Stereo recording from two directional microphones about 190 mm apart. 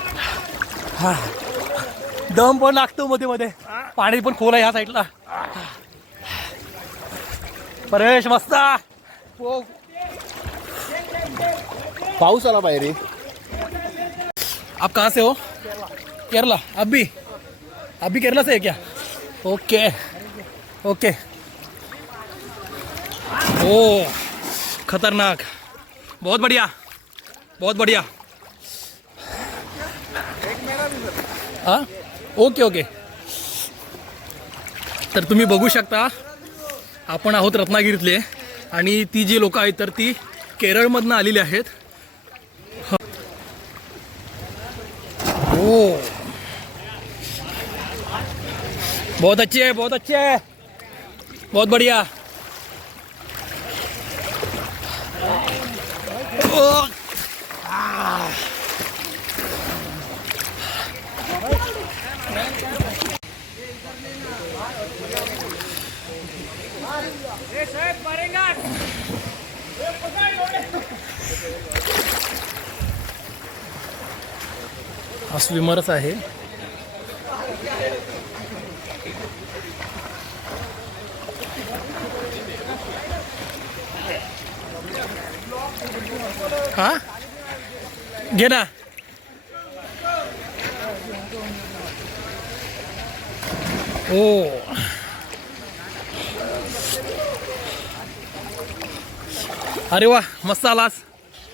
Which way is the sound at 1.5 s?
30° left (ahead or behind).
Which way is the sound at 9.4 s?
30° left (ahead or behind).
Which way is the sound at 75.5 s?
Centre (ahead or behind).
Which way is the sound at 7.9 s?
Centre (ahead or behind).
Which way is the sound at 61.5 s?
35° left (ahead or behind).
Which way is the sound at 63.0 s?
35° right (ahead or behind).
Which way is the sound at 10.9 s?
35° left (ahead or behind).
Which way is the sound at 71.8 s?
25° left (ahead or behind).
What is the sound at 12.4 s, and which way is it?
Speech, 65° right (ahead or behind).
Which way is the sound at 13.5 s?
45° left (ahead or behind).